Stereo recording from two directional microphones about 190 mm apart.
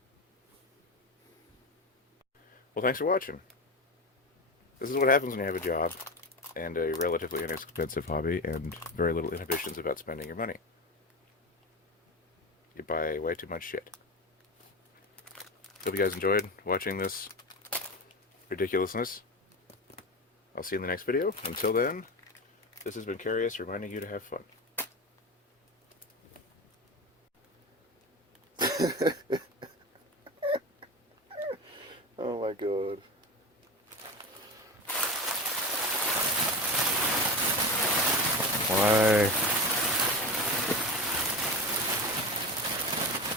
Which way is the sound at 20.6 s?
50° left (ahead or behind).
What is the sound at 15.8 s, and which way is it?
Speech, 50° left (ahead or behind).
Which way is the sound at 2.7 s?
45° left (ahead or behind).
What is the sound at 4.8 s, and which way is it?
Speech, 45° left (ahead or behind).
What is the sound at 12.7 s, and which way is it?
Speech, 50° left (ahead or behind).